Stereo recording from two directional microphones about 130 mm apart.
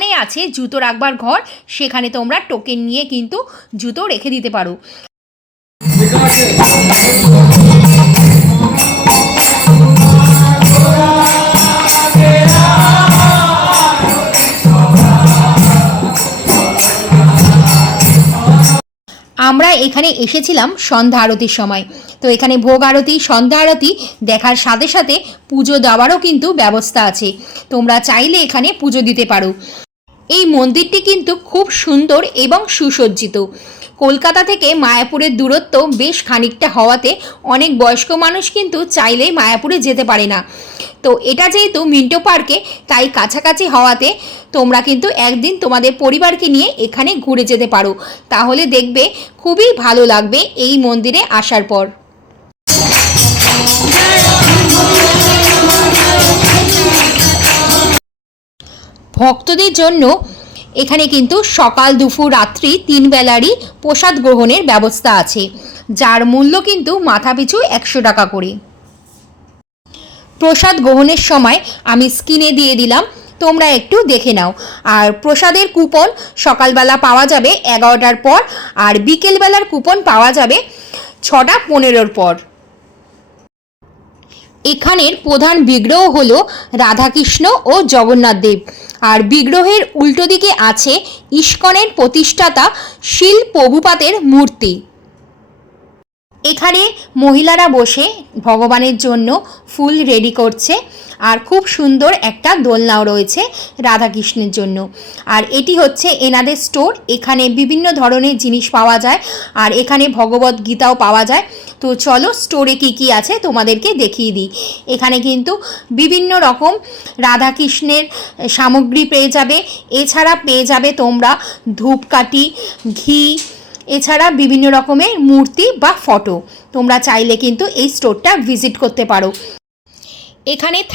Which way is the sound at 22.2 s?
30° left (ahead or behind).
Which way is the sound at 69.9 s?
35° left (ahead or behind).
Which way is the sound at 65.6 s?
15° left (ahead or behind).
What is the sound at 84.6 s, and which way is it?
A woman's voice, 40° left (ahead or behind).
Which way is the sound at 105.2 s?
25° left (ahead or behind).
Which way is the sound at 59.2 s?
35° left (ahead or behind).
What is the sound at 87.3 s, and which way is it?
A woman's voice, 35° left (ahead or behind).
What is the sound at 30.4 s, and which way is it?
A woman's voice, 20° left (ahead or behind).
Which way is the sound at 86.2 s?
40° left (ahead or behind).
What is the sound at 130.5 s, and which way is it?
A woman's voice, 45° left (ahead or behind).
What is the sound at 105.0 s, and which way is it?
A woman's voice, 15° left (ahead or behind).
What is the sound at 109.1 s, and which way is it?
A woman's voice, 20° left (ahead or behind).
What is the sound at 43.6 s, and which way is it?
A woman's voice, 30° left (ahead or behind).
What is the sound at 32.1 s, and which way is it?
A woman's voice, 25° left (ahead or behind).